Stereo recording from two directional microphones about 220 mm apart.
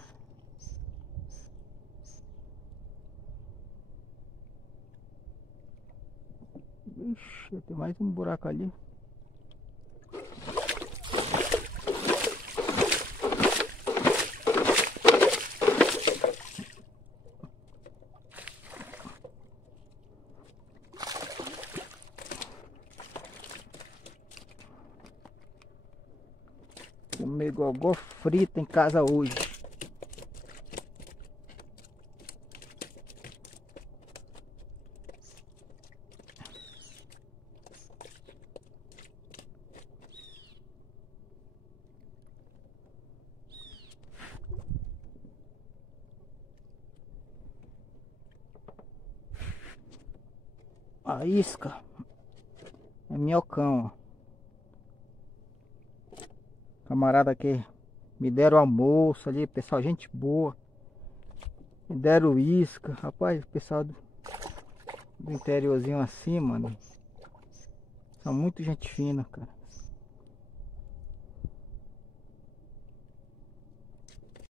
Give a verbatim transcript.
Ixi, tem mais um buraco ali. Comer gogó frita em casa hoje. A isca é minhocão, ó. Camarada que me deram almoço ali, pessoal, gente boa. Me deram isca. Rapaz, pessoal do, do interiorzinho assim, mano, são muito gente fina, cara.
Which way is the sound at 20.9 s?
15° right (ahead or behind).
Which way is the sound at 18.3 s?
5° right (ahead or behind).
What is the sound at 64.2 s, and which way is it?
Trickle, 15° right (ahead or behind).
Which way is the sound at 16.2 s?
35° left (ahead or behind).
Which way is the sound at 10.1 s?
10° left (ahead or behind).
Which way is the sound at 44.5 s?
15° right (ahead or behind).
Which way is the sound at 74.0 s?
50° left (ahead or behind).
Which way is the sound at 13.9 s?
10° left (ahead or behind).